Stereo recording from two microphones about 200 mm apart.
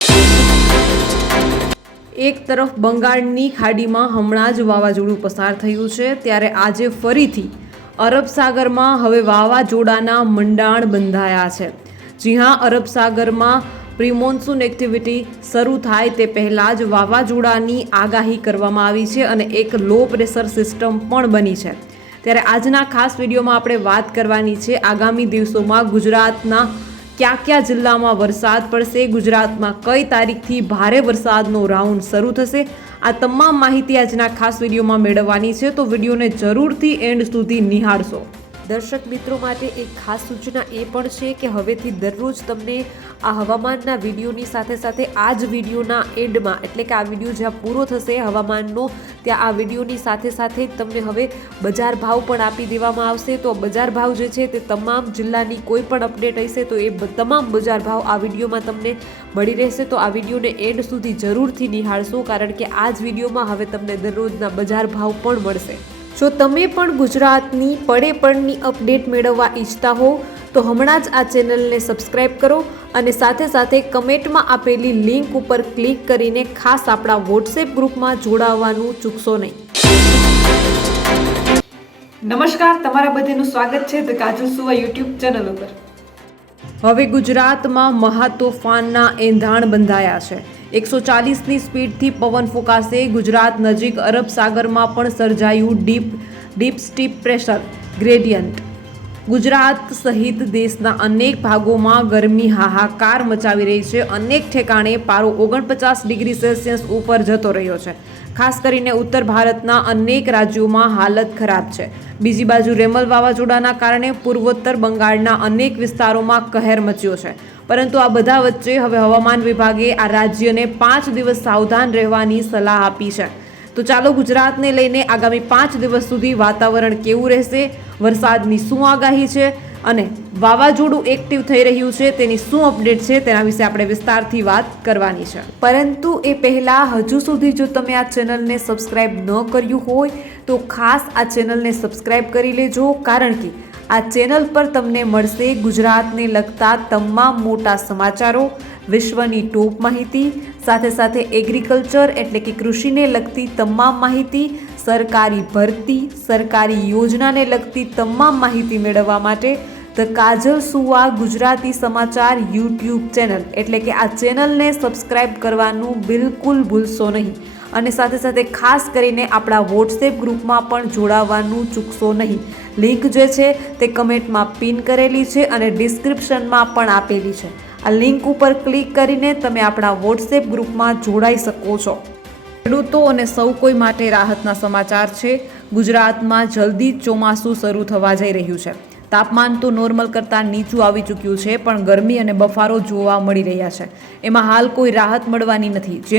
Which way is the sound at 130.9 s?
10° right (ahead or behind).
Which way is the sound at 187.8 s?
35° right (ahead or behind).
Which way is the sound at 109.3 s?
15° right (ahead or behind).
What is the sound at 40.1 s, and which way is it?
A woman's voice, 20° right (ahead or behind).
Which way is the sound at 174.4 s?
15° right (ahead or behind).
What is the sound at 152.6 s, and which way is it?
A woman's voice, 10° right (ahead or behind).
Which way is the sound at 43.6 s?
15° right (ahead or behind).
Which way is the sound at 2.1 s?
15° right (ahead or behind).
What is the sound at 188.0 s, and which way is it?
A woman's voice, 20° right (ahead or behind).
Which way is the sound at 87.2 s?
15° right (ahead or behind).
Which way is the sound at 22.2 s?
20° right (ahead or behind).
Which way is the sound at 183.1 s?
15° right (ahead or behind).